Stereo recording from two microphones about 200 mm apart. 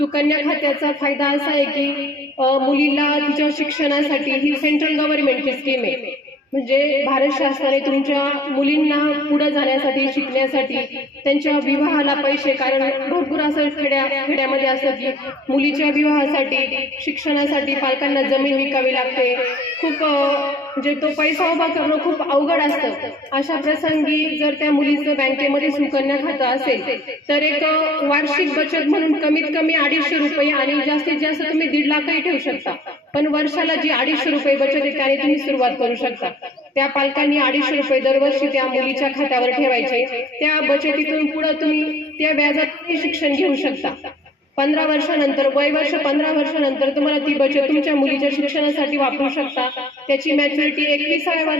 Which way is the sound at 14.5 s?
20° left (ahead or behind).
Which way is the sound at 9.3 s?
15° left (ahead or behind).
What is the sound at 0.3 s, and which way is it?
A woman's voice, 15° left (ahead or behind).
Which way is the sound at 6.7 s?
20° left (ahead or behind).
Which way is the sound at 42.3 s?
15° left (ahead or behind).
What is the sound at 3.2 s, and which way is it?
A woman's voice, 15° left (ahead or behind).